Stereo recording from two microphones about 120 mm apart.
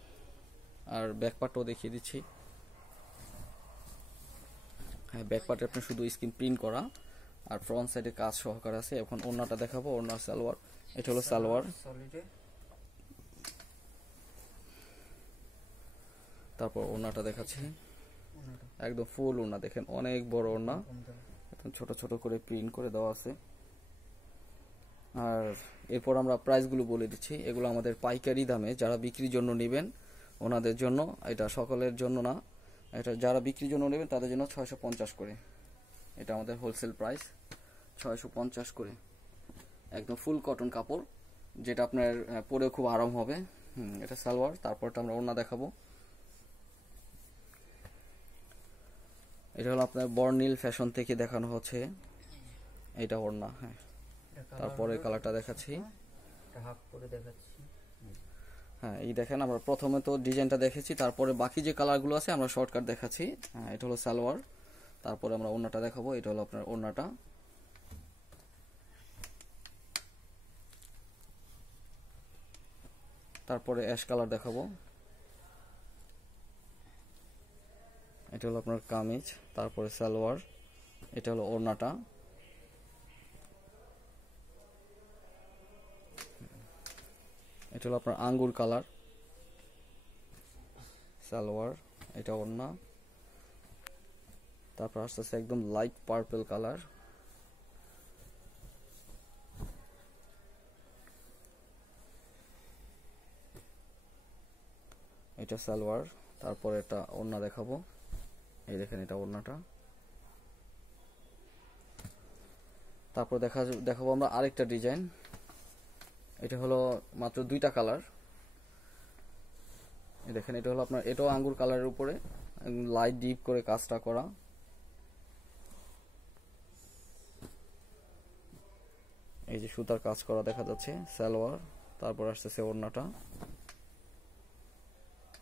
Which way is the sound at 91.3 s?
10° left (ahead or behind).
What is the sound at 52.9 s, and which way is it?
A man's voice, 5° left (ahead or behind).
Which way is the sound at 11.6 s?
Centre (ahead or behind).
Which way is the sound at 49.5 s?
10° left (ahead or behind).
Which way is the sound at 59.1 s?
5° left (ahead or behind).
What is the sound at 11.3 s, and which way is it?
Speech, 15° left (ahead or behind).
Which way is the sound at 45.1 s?
10° left (ahead or behind).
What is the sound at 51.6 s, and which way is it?
A man's voice, 15° left (ahead or behind).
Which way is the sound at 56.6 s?
15° left (ahead or behind).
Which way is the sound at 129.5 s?
20° left (ahead or behind).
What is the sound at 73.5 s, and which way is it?
Speech, 15° left (ahead or behind).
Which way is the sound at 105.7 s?
15° left (ahead or behind).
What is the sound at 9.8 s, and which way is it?
Speech, 15° left (ahead or behind).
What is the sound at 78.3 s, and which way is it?
Speech, 15° left (ahead or behind).